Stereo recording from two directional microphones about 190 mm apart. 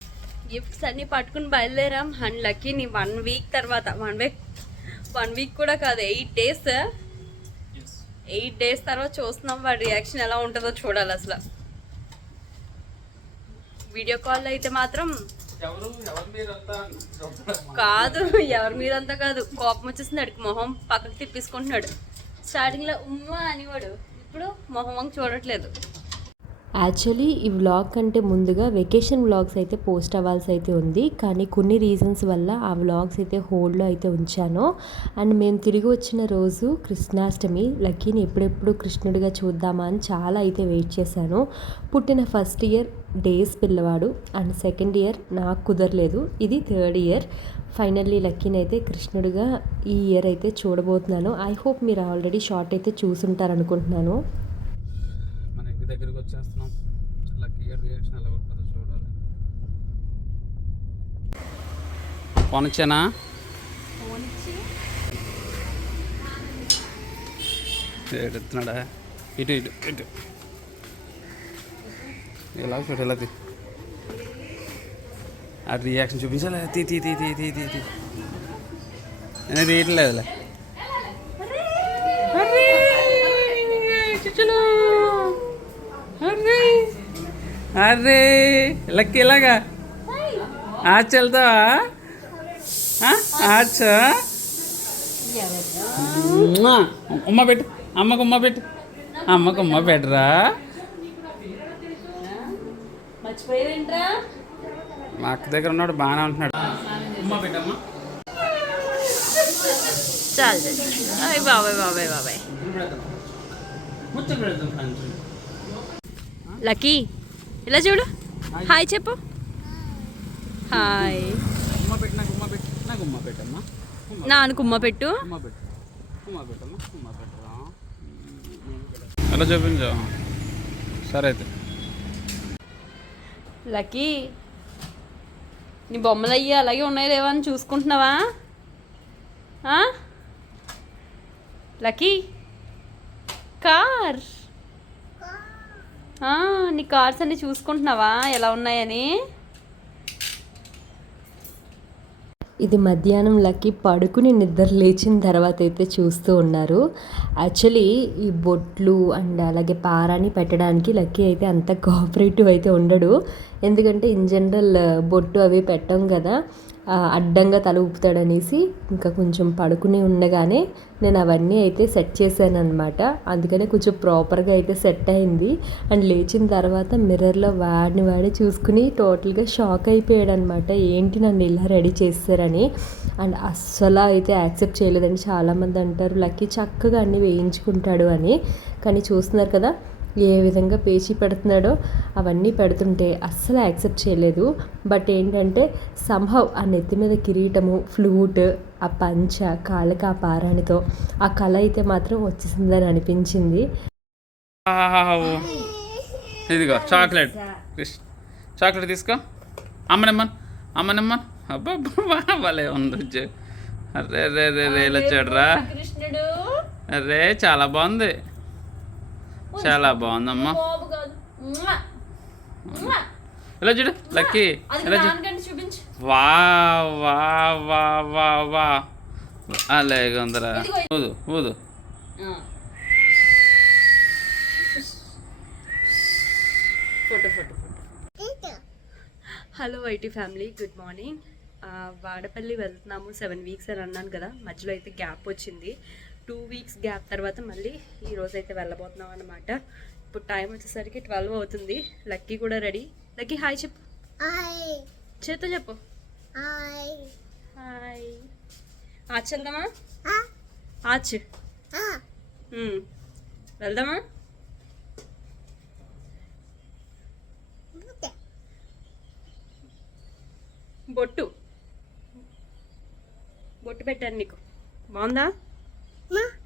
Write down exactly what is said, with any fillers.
Gifts అన్నీ పట్టుకుని బయలుదేరాం. అండ్ లక్కీని వన్ వీక్ తర్వాత వన్ వీక్ వన్ వీక్ కూడా కాదు ఎయిట్ డేస్ ఎయిట్ డేస్ తర్వాత చూస్తున్నాం. వాడి రియాక్షన్ ఎలా ఉంటుందో చూడాలి. అసలు వీడియో కాల్ అయితే మాత్రం కాదు, ఎవరి మీరంతా కాదు, కోపం వచ్చేసింది. మొహం పక్కకు తిప్పేసుకుంటున్నాడు. స్టార్టింగ్లో ఉమ్మ అనేవాడు, ఇప్పుడు మొహం చూడట్లేదు. యాక్చువల్లీ ఈ వ్లాగ్ కంటే ముందుగా వెకేషన్ వ్లాగ్స్ అయితే పోస్ట్ అవ్వాల్సి అయితే ఉంది, కానీ కొన్ని రీజన్స్ వల్ల ఆ వ్లాగ్స్ అయితే హోల్డ్లో అయితే ఉంచాను. అండ్ మేము తిరిగి వచ్చిన రోజు కృష్ణాష్టమి. లక్కీని ఎప్పుడెప్పుడు కృష్ణుడిగా చూద్దామా అని చాలా అయితే వెయిట్ చేశాను. పుట్టిన ఫస్ట్ ఇయర్ డేస్ పిల్లవాడు, అండ్ సెకండ్ ఇయర్ నాకు కుదరలేదు, ఇది థర్డ్ ఇయర్. ఫైనల్లీ లక్కీని అయితే కృష్ణుడిగా ఈ ఇయర్ అయితే చూడబోతున్నాను. ఐ హోప్ మీరు ఆల్రెడీ షార్ట్ అయితే చూసుంటారు అనుకుంటున్నాను. దగ్గరికి వచ్చేస్తున్నాం. లక్కీ రియాక్షన్ ఎలా ఉంటుందో చూడాలి. ఫోన్ ఇచ్చానా? ఎడుతున్నాడా? ఇటు ఇటు ఇటు ఎలా చూడు, ఎలా ఆ రియాక్షన్ చూపించాలి. తీ తీ తీ తీ తీ తీ తీ నేను తీయట్లేదులే. అరే లక్కీ ఇలాగా ఆచ వెళ్తావా? ఆచ ఉమ్మ పెట్టు, అమ్మకు ఉమ్మ పెట్టు, అమ్మకు ఉమ్మ పెట్టరా. మా అక్క దగ్గర ఉన్నాడు, బాగానే ఉంటున్నాడు. ఉమ్మ పెట్టమ్మా. చాలు బాబాయ్ బాబాయ్ బాబాయ్ లక్కీ ఇలా చూడు, హాయ్ చెప్పు. హాయ్. నాన్నకు ఉమ్మ పెట్టు. అలా చూపించు. సరే అయితే లక్కీ నీ బొమ్మలు అయ్యి అలాగే ఉన్నాయి లేవా అని చూసుకుంటున్నావా? లక్కీ కార్ నీ కార్స్ అన్ని చూసుకుంటున్నావా ఎలా ఉన్నాయని? ఇది మధ్యాహ్నం లక్కీ పడుకుని నిద్ర లేచిన తర్వాత అయితే చూస్తూ ఉన్నారు. యాక్చువల్లీ ఈ బొట్లు అండ్ అలాగే పారాని పెట్టడానికి లక్కీ అయితే అంత కోఆపరేటివ్ అయితే ఉండడు. ఎందుకంటే ఇన్ జనరల్ బొట్టు అవి పెట్టాం కదా, అడ్డంగా తల ఊపుతాడనేసి ఇంకా కొంచెం పడుకుని ఉండగానే నేను అవన్నీ అయితే సెట్ చేశాను అనమాట. అందుకనే కొంచెం ప్రాపర్గా అయితే సెట్ అయింది. అండ్ లేచిన తర్వాత మిర్రర్లో వాడిని వాడి చూసుకుని టోటల్గా షాక్ అయిపోయాడు అనమాట. ఏంటి నన్ను ఇలా రెడీ చేస్తారని. అండ్ అస్సలు అయితే యాక్సెప్ట్ చేయలేదని చాలామంది అంటారు లక్కీ చక్కగా అన్నీ వేయించుకుంటాడు అని. కానీ చూస్తున్నారు కదా ఏ విధంగా పేచీ పెడుతున్నాడో. అవన్నీ పెడుతుంటే అస్సలు యాక్సెప్ట్ చేయలేదు. బట్ ఏంటంటే సంహవ్ ఆ నెత్తి మీద కిరీటము, ఫ్లూట్, ఆ పంచ, కాళ్ళకి ఆ పారానితో ఆ కళ అయితే మాత్రం వచ్చేసిందని అనిపించింది. ఇదిగో చాక్లెట్, చాక్లెట్ తీసుకో. అమ్మనమ్మన్ అమ్మనమ్మన్ అబ్బా భలే ఉంది. అరే రే రే రే ఇలా చూడరా. అరే చాలా బాగుంది, చాలా బాగుందమ్మా. ఇలా చూడు లక్కీ, ఇలా చూడు. వా వా వా వా వా అలాగే ఉందరా. ఊదు ఊదు. Hello YT family, good morning. Vadapalli వెళ్తున్నాము. సెవెన్ వీక్స్ అని అన్నాను కదా, మధ్యలో అయితే గ్యాప్ వచ్చింది. టూ వీక్స్ గ్యాప్ తర్వాత మళ్ళీ ఈరోజు అయితే వెళ్ళబోతున్నాం అనమాట. ఇప్పుడు టైం వచ్చేసరికి ట్వెల్వ్ అవుతుంది. లక్కీ కూడా రెడీ. లక్కీ హాయ్ చెప్పు. చేతో చెప్పు హాయ్. ఆచ్ వెళ్దామా? ఆచ్ వెళ్దామా? బొట్టు బొట్టు పెట్టాను నీకు, బాగుందా?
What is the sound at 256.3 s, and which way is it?
Child singing, 15° left (ahead or behind).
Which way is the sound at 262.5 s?
Centre (ahead or behind).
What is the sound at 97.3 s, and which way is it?
A man's voice, 45° left (ahead or behind).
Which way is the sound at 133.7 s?
Centre (ahead or behind).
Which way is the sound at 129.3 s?
Centre (ahead or behind).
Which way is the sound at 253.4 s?
Centre (ahead or behind).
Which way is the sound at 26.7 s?
25° right (ahead or behind).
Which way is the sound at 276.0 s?
5° left (ahead or behind).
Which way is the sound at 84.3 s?
5° left (ahead or behind).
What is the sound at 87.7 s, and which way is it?
Speech, 10° left (ahead or behind).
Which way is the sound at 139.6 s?
Centre (ahead or behind).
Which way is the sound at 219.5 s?
5° right (ahead or behind).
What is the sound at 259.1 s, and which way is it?
A woman's voice, centre (ahead or behind).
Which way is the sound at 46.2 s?
25° right (ahead or behind).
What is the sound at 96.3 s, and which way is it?
Speech, 20° left (ahead or behind).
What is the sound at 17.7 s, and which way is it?
A woman's voice, centre (ahead or behind).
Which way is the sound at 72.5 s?
15° left (ahead or behind).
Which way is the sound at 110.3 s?
5° left (ahead or behind).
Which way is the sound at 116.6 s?
5° left (ahead or behind).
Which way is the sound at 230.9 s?
10° right (ahead or behind).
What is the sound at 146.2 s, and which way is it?
A woman's voice, 5° left (ahead or behind).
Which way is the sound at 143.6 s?
Centre (ahead or behind).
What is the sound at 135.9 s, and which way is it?
A woman's voice, centre (ahead or behind).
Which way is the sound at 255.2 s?
Centre (ahead or behind).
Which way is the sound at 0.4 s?
Centre (ahead or behind).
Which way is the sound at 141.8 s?
Centre (ahead or behind).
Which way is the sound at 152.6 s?
25° right (ahead or behind).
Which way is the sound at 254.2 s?
15° left (ahead or behind).